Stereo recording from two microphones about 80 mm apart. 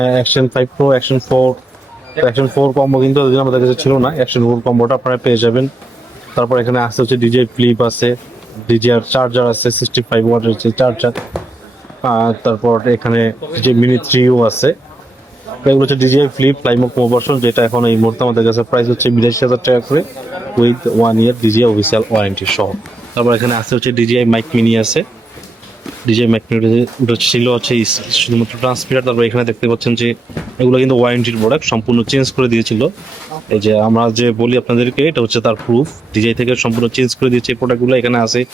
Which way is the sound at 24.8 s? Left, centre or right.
Centre.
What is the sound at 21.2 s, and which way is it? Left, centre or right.
Speech, left.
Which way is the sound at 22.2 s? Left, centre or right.
Centre.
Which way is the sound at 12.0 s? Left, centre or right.
Centre.